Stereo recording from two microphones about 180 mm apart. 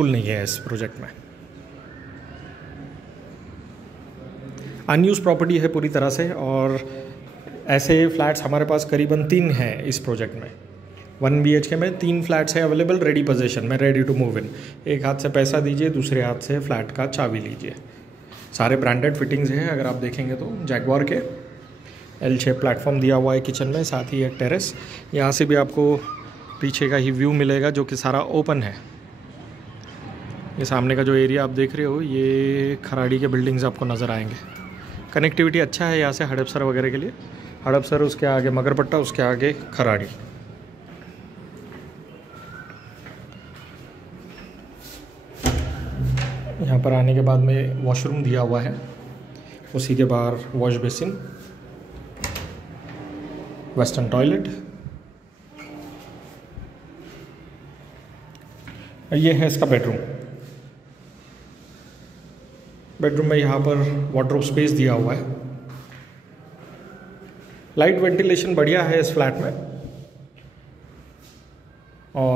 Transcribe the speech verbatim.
नहीं है इस प्रोजेक्ट में। अनयूज प्रॉपर्टी है पूरी तरह से, और ऐसे फ्लैट्स हमारे पास करीबन तीन हैं इस प्रोजेक्ट में। वन बी एच के में तीन फ्लैट्स है अवेलेबल रेडी पोजीशन में, रेडी टू मूव इन। एक हाथ से पैसा दीजिए, दूसरे हाथ से फ्लैट का चाबी लीजिए। सारे ब्रांडेड फिटिंग्स हैं, अगर आप देखेंगे तो जैगवार के एल शेप प्लेटफॉर्म दिया हुआ है किचन में, साथ ही एक टेरेस। यहाँ से भी आपको पीछे का ही व्यू मिलेगा जो कि सारा ओपन है। ये सामने का जो एरिया आप देख रहे हो, ये खराड़ी के बिल्डिंग्स आपको नज़र आएंगे। कनेक्टिविटी अच्छा है यहाँ से हड़पसर वगैरह के लिए। हड़पसर, उसके आगे मगरपट्टा, उसके आगे खराड़ी। यहाँ पर आने के बाद में वॉशरूम दिया हुआ है, उसी के बाहर वॉश बेसिन, वेस्टर्न टॉयलेट। ये है इसका बेडरूम। बेडरूम में यहाँ पर वार्डरोब स्पेस दिया हुआ है। लाइट वेंटिलेशन बढ़िया है इस फ्लैट में।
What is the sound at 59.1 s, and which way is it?
A man's voice, 10° left (ahead or behind).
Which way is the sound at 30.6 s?
Centre (ahead or behind).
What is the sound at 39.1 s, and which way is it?
A man's voice, 5° right (ahead or behind).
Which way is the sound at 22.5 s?
15° left (ahead or behind).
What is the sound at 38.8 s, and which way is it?
Speech, 15° right (ahead or behind).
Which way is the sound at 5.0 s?
5° right (ahead or behind).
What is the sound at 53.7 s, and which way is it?
A man's voice, centre (ahead or behind).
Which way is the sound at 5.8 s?
15° left (ahead or behind).